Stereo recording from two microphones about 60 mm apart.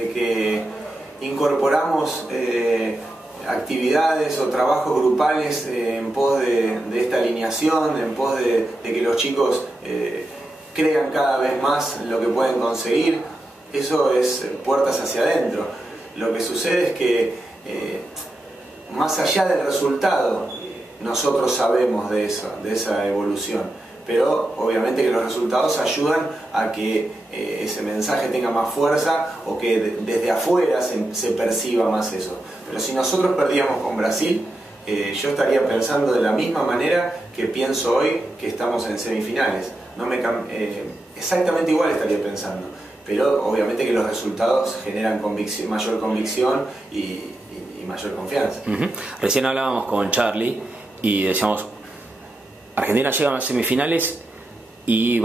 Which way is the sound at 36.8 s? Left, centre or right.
Centre.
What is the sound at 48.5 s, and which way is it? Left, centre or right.
Speech, centre.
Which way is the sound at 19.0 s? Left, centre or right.
Centre.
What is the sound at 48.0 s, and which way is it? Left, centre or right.
Speech, centre.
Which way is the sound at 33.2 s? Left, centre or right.
Centre.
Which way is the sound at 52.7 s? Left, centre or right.
Right.